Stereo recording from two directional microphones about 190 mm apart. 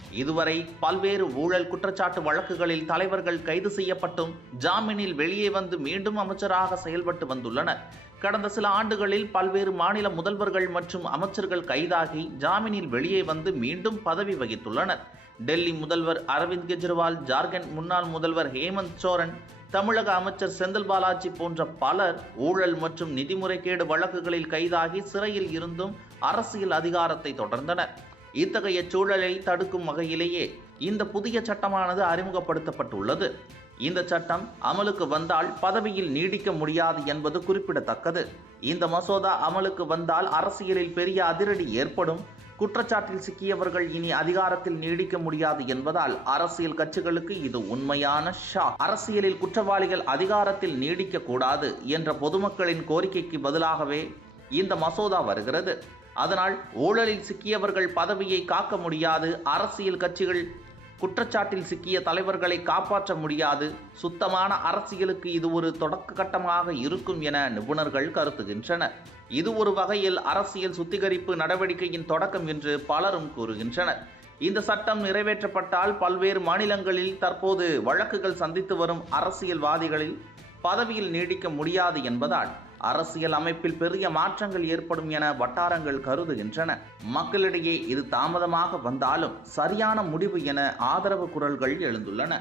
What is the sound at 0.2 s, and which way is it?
A man's voice, 10° right (ahead or behind).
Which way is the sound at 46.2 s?
15° right (ahead or behind).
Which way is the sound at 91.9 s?
30° right (ahead or behind).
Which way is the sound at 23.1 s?
10° right (ahead or behind).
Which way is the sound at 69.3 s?
5° right (ahead or behind).